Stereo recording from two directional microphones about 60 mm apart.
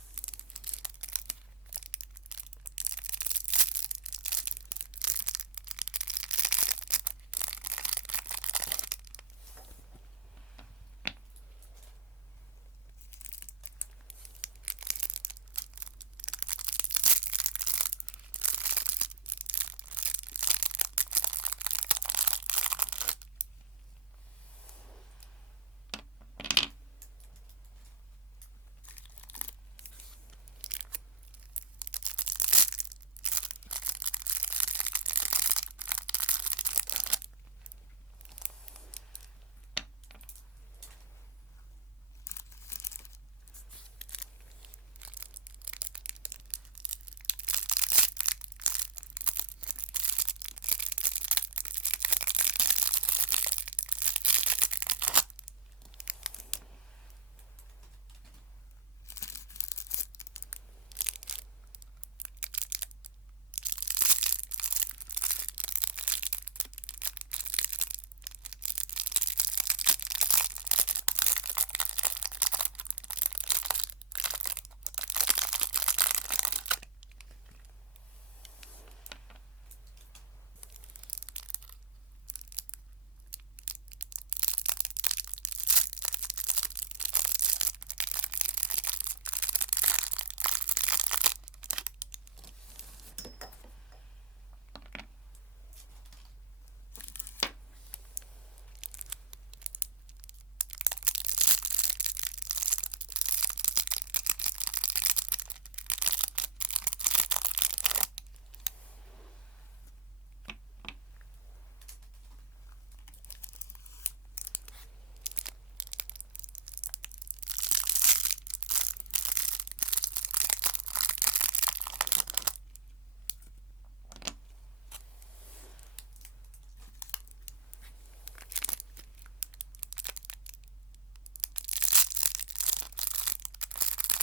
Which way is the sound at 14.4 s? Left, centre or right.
Centre.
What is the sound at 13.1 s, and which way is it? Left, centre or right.
Crumpling, left.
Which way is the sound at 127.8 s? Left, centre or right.
Centre.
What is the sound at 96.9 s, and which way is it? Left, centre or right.
Tearing, left.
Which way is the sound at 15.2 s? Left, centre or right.
Right.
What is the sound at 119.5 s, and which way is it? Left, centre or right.
Crushing, right.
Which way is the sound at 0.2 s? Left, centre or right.
Centre.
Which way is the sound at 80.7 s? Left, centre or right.
Right.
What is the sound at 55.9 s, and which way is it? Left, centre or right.
Crumpling, centre.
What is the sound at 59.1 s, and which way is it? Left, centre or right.
Tearing, left.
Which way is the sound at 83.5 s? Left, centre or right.
Right.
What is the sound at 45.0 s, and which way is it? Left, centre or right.
Crushing, right.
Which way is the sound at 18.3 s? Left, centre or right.
Right.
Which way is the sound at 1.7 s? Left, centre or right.
Centre.